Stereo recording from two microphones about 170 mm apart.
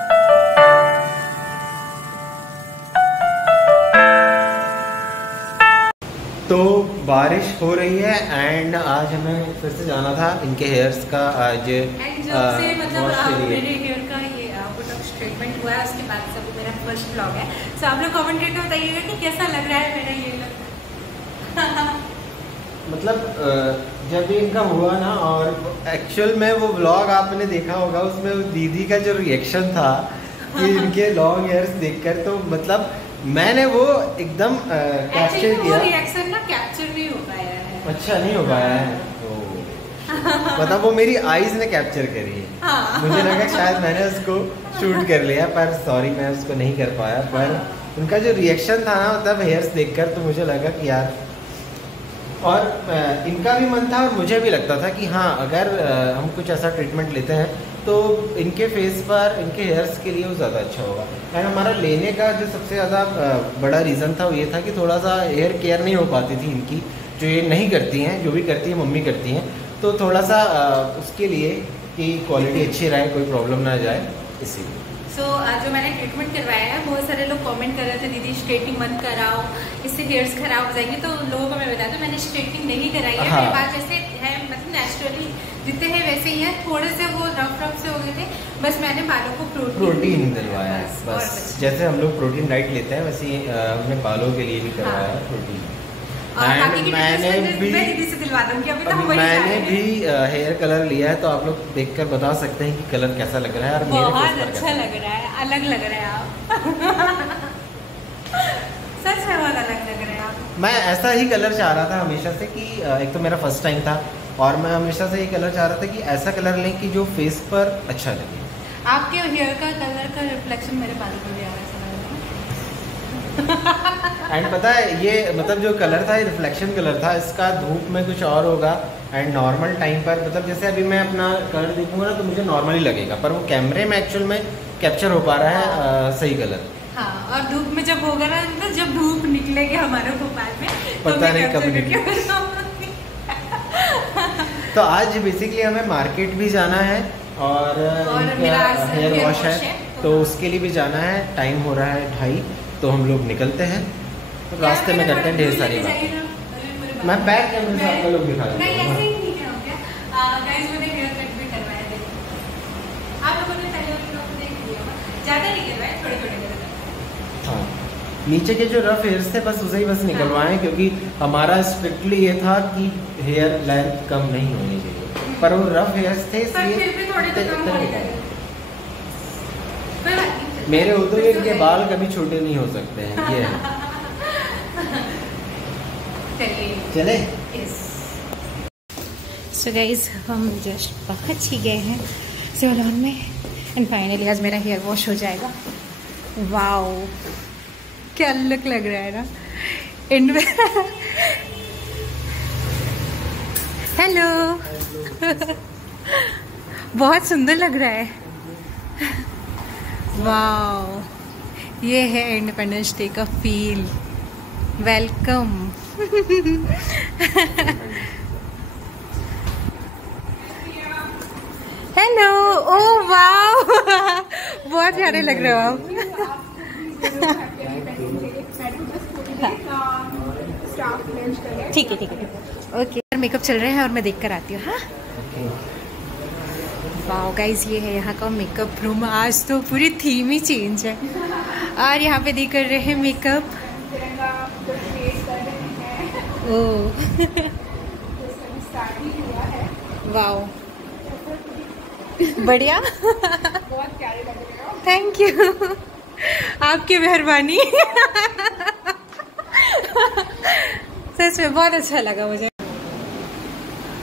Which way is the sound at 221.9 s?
15° right (ahead or behind).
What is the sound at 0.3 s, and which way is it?
Music, centre (ahead or behind).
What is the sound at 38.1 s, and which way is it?
A man's voice, centre (ahead or behind).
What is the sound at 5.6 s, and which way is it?
Music, centre (ahead or behind).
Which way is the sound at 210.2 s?
Centre (ahead or behind).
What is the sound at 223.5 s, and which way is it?
Laughter, centre (ahead or behind).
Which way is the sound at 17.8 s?
15° right (ahead or behind).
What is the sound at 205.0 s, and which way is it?
Music, 25° right (ahead or behind).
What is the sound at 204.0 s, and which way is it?
A woman's voice, 15° right (ahead or behind).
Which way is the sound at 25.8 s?
Centre (ahead or behind).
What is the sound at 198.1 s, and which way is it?
A woman's voice, 5° right (ahead or behind).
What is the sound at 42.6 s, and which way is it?
A woman's voice, 20° right (ahead or behind).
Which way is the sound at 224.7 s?
10° right (ahead or behind).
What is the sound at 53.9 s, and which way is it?
Speech, 5° left (ahead or behind).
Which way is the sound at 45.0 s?
Centre (ahead or behind).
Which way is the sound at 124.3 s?
Centre (ahead or behind).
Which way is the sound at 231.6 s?
30° right (ahead or behind).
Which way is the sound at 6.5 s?
5° right (ahead or behind).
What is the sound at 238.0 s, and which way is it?
A woman's voice, centre (ahead or behind).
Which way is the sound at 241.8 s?
5° left (ahead or behind).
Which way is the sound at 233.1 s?
Centre (ahead or behind).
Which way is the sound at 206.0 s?
25° right (ahead or behind).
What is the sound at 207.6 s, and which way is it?
A woman's voice, 15° right (ahead or behind).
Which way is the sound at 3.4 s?
Centre (ahead or behind).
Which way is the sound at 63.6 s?
Centre (ahead or behind).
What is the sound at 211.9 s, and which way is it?
A woman's voice, centre (ahead or behind).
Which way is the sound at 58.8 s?
5° left (ahead or behind).